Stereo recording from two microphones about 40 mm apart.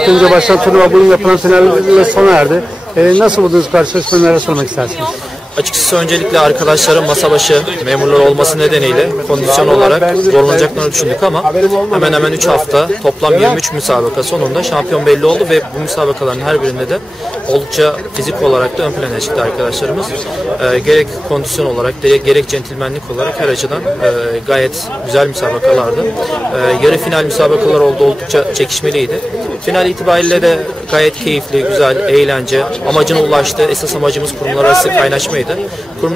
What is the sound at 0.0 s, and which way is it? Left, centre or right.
A man's voice, centre.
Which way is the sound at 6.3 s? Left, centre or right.
Centre.